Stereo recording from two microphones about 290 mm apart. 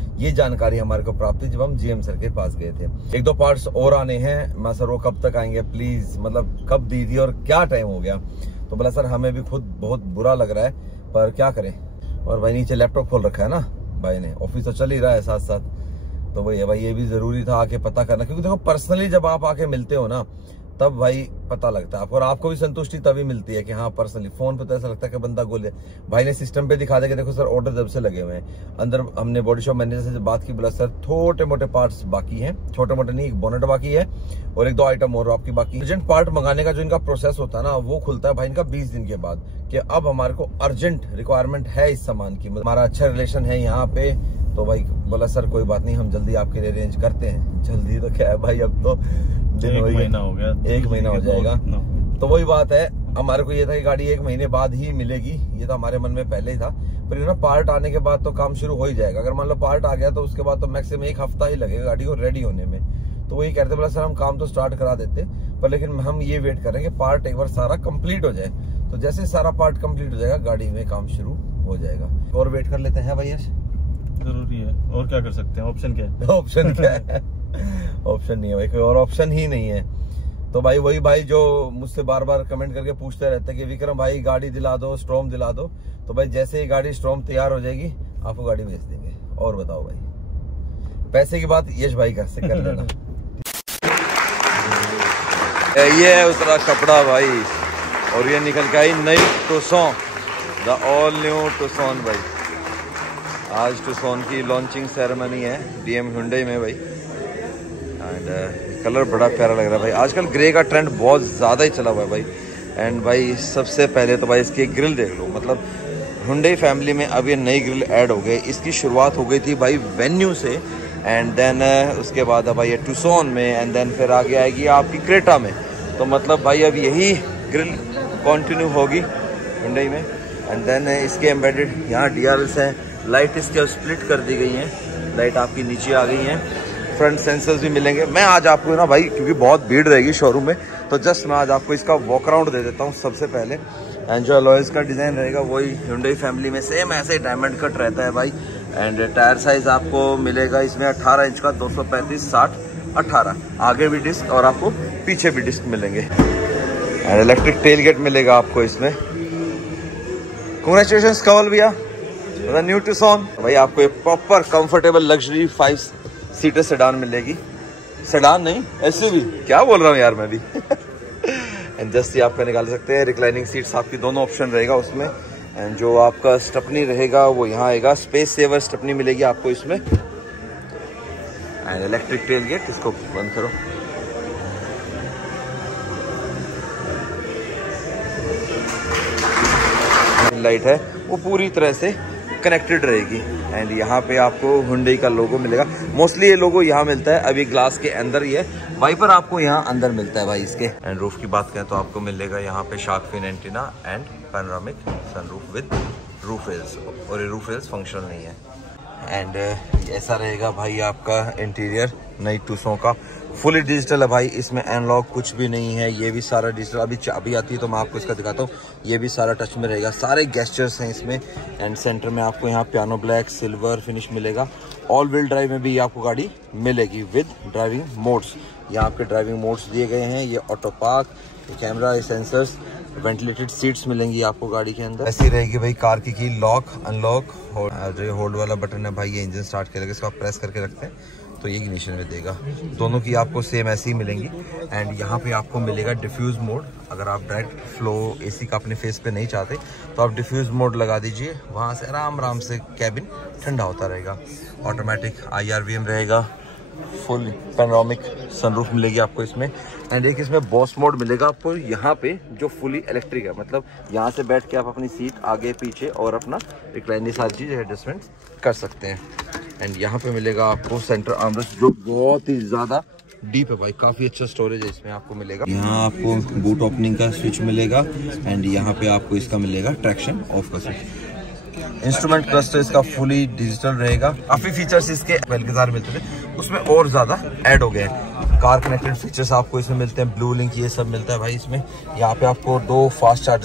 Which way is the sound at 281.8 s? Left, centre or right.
Centre.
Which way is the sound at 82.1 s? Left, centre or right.
Centre.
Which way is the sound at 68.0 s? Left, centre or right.
Centre.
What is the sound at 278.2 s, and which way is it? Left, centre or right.
A man's voice, centre.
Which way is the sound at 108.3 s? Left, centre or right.
Centre.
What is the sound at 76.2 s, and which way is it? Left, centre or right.
Speech, centre.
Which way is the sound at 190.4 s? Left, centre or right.
Centre.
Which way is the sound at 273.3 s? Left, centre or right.
Right.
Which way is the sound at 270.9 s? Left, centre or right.
Centre.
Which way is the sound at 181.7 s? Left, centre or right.
Centre.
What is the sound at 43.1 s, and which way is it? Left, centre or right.
A man's voice, centre.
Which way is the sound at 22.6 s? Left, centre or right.
Centre.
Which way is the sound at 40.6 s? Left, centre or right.
Centre.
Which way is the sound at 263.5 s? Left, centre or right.
Centre.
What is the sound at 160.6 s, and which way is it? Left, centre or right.
Speech, centre.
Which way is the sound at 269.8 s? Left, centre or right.
Centre.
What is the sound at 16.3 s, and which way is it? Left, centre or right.
A man's voice, centre.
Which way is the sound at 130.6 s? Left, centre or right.
Centre.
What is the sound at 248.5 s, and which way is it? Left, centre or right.
A man's voice, centre.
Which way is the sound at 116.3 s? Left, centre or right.
Centre.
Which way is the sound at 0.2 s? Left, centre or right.
Centre.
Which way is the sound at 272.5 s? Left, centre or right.
Centre.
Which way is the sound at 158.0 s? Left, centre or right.
Centre.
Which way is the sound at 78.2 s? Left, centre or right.
Centre.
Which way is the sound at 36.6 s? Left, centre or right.
Centre.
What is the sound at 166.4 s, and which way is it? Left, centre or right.
Speech, centre.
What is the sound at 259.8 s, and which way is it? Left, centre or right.
Speech, centre.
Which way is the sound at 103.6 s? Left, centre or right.
Centre.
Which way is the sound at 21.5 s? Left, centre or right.
Centre.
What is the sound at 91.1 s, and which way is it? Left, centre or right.
Speech, centre.